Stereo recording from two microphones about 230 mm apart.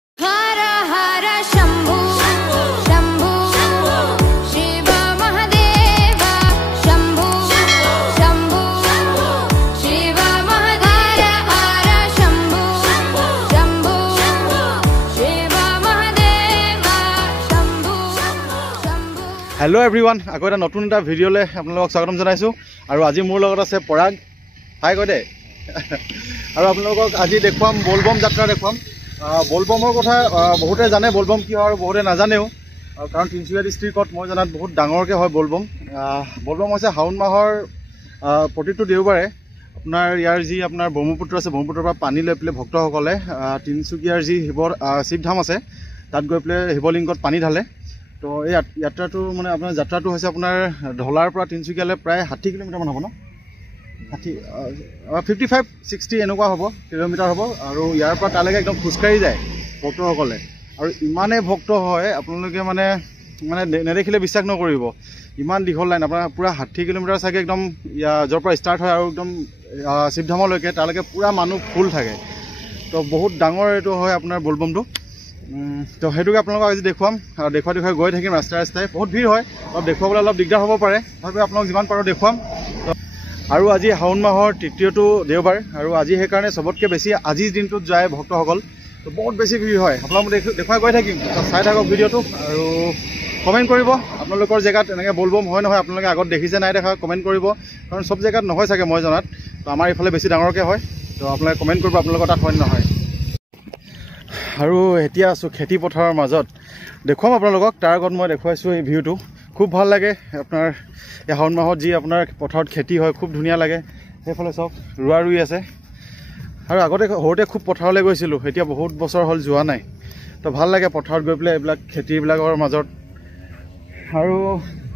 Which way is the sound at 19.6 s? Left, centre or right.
Centre.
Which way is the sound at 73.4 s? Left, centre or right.
Centre.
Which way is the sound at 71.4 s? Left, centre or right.
Centre.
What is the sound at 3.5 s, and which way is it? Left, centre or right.
Music, centre.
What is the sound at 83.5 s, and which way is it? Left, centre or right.
Speech, centre.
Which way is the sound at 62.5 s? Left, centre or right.
Centre.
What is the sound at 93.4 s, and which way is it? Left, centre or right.
Speech, centre.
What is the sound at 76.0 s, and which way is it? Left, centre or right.
Speech, centre.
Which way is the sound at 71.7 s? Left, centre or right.
Centre.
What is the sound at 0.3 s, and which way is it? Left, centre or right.
Music, centre.